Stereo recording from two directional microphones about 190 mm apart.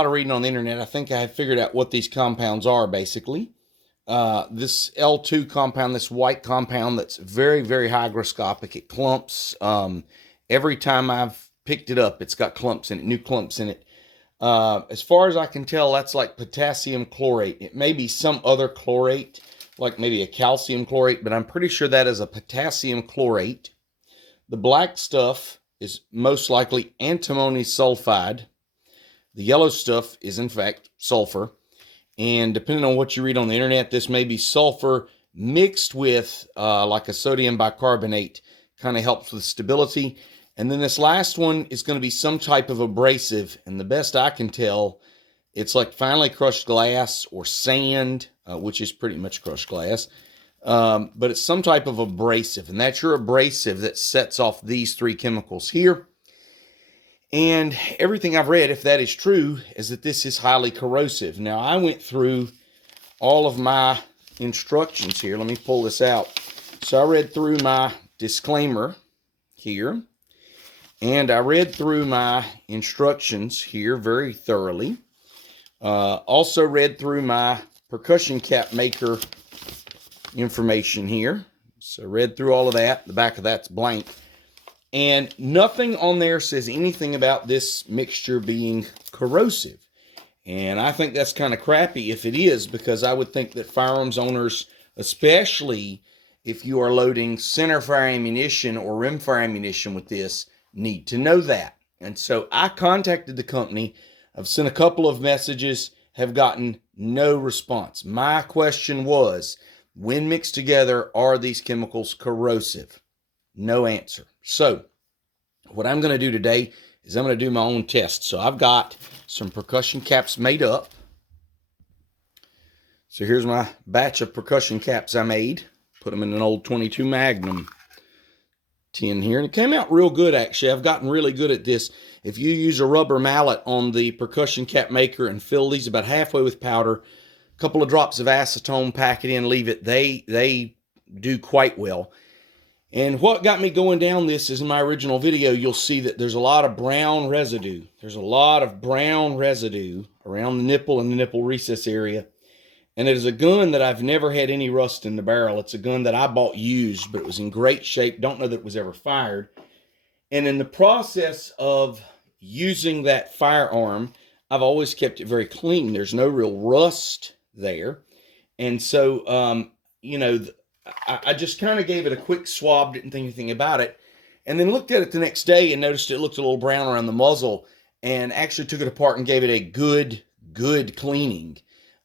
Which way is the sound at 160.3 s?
50° right (ahead or behind).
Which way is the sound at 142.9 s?
30° right (ahead or behind).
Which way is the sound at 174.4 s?
15° right (ahead or behind).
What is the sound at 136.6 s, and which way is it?
Speech, 30° right (ahead or behind).